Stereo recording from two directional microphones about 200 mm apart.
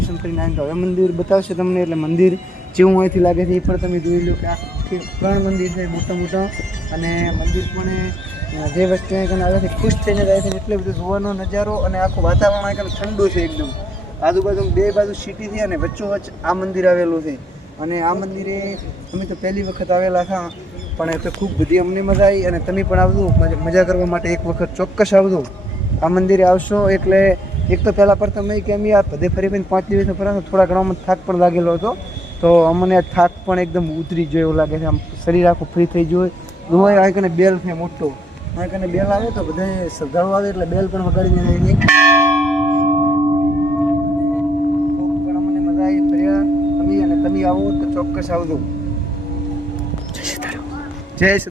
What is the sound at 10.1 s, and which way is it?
Speech, 5° left (ahead or behind).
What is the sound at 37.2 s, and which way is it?
A man's voice, 20° right (ahead or behind).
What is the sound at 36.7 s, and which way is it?
Speech, 5° right (ahead or behind).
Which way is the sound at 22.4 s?
10° right (ahead or behind).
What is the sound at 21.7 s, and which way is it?
Speech, 40° right (ahead or behind).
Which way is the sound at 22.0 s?
20° right (ahead or behind).